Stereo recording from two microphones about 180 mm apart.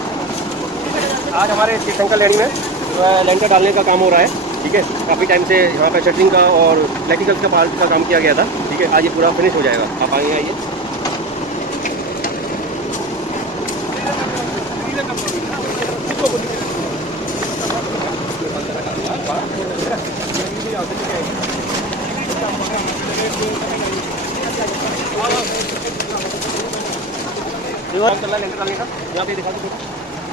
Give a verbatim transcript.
आज हमारे तीर्थंकर लैंडिंग में जो है लेंटर डालने का काम हो रहा है, ठीक है। काफ़ी टाइम से यहाँ पे शटरिंग का और इलेक्ट्रिकल्स का पार्ट का काम किया गया था, ठीक है। आज ये पूरा फिनिश हो जाएगा। आप आगे आइए। लेंटर डालने का यहाँ पे दिखा दो।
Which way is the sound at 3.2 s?
40° right (ahead or behind).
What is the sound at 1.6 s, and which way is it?
Speech, 15° right (ahead or behind).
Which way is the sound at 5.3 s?
55° right (ahead or behind).